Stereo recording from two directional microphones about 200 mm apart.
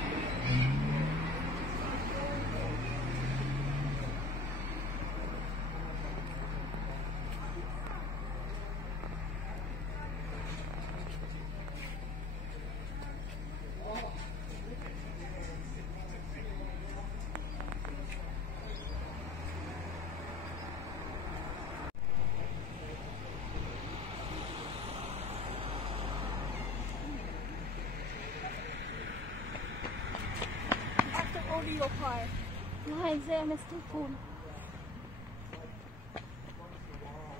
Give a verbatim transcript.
Your pie. Why is there a mistake?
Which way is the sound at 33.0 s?
5° right (ahead or behind).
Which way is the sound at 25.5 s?
30° right (ahead or behind).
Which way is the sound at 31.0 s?
10° right (ahead or behind).